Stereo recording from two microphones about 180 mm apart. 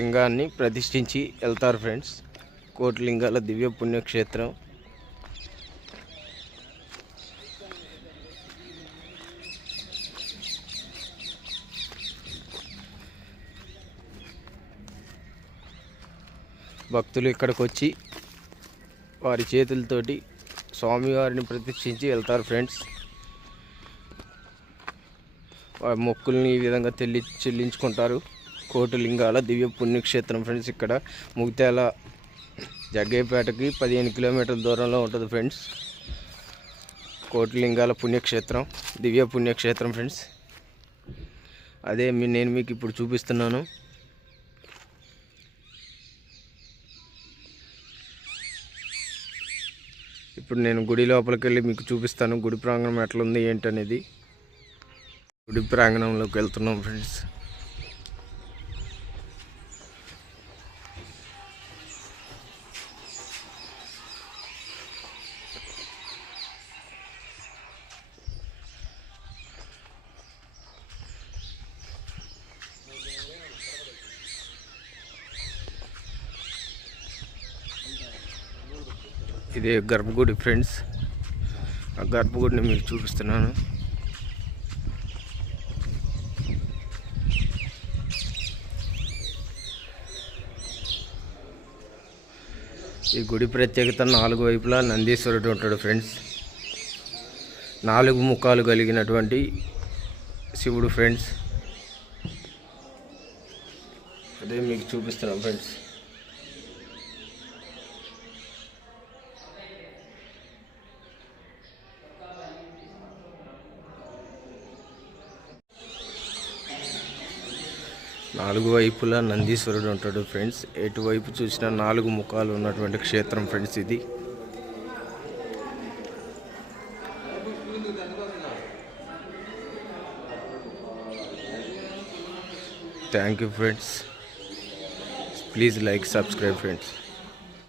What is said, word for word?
లింగాన్ని ప్రతిష్ఠించి వెళ్తారు ఫ్రెండ్స్. కోటి లింగాల దివ్య పుణ్యక్షేత్రం. భక్తులు ఇక్కడికి వచ్చి వారి చేతులతోటి స్వామివారిని ప్రతిష్ఠించి వెళ్తారు ఫ్రెండ్స్. వారి మొక్కుల్ని ఈ విధంగా తెల్లి చెల్లించుకుంటారు. కోటి లింగాల దివ్య పుణ్యక్షేత్రం ఫ్రెండ్స్. ఇక్కడ ముగిత్యాల జగ్గయ్యపేటకి పదిహేను కిలోమీటర్ల దూరంలో ఉంటుంది ఫ్రెండ్స్. కోటి లింగాల పుణ్యక్షేత్రం, దివ్య పుణ్యక్షేత్రం ఫ్రెండ్స్. అదే నేను మీకు ఇప్పుడు చూపిస్తున్నాను. ఇప్పుడు నేను గుడి లోపలికి వెళ్ళి మీకు చూపిస్తాను గుడి ప్రాంగణం ఎట్లుంది ఏంటనేది. గుడి ప్రాంగణంలోకి వెళ్తున్నాం ఫ్రెండ్స్. ఇదే గర్భగుడి ఫ్రెండ్స్. ఆ గర్భగుడిని మీకు చూపిస్తున్నాను. ఈ గుడి ప్రత్యేకత నాలుగు వైపులా నందీశ్వరుడు ఉంటాడు ఫ్రెండ్స్. నాలుగు ముఖాలు కలిగినటువంటి శివుడు ఫ్రెండ్స్. అదే మీకు చూపిస్తున్నాం ఫ్రెండ్స్. నాలుగు వైపులా నందీశ్వరుడు ఉంటాడు ఫ్రెండ్స్. ఎటువైపు చూసినా నాలుగు ముఖాలు ఉన్నటువంటి క్షేత్రం ఫ్రెండ్స్ ఇది. Thank you friends. Please like, subscribe friends.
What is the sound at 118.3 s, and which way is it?
A man's voice, 5° right (ahead or behind).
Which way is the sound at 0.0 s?
5° right (ahead or behind).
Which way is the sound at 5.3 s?
90° left.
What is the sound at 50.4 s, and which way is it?
Speech, 5° right (ahead or behind).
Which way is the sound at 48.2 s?
25° left (ahead or behind).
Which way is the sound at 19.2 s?
10° right (ahead or behind).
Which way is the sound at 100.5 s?
5° left (ahead or behind).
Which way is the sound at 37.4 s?
Centre (ahead or behind).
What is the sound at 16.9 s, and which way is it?
Speech, 5° right (ahead or behind).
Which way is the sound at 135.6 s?
Centre (ahead or behind).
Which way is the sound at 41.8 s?
5° right (ahead or behind).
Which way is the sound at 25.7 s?
5° right (ahead or behind).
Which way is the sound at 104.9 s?
Centre (ahead or behind).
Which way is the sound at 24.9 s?
10° right (ahead or behind).